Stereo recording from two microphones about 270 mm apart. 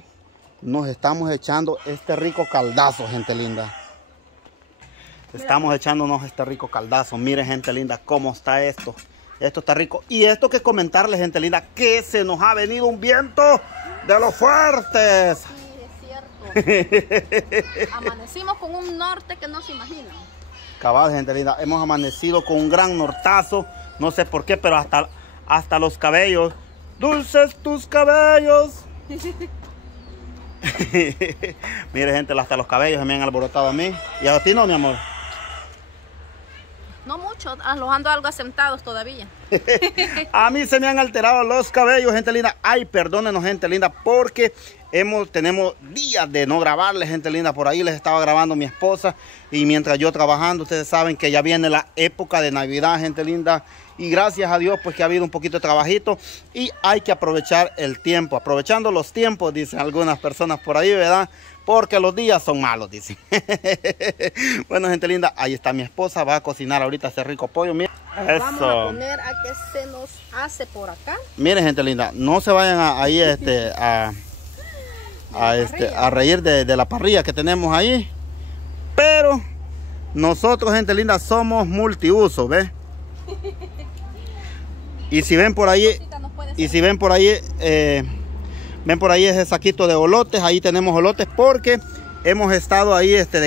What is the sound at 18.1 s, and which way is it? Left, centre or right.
Speech, centre.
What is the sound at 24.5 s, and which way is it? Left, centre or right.
Speech, left.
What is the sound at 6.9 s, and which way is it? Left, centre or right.
Speech, centre.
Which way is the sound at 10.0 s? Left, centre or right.
Centre.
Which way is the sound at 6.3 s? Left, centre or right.
Left.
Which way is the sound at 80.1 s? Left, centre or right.
Centre.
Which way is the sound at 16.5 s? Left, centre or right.
Centre.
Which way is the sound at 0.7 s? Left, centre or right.
Centre.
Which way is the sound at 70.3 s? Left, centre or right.
Centre.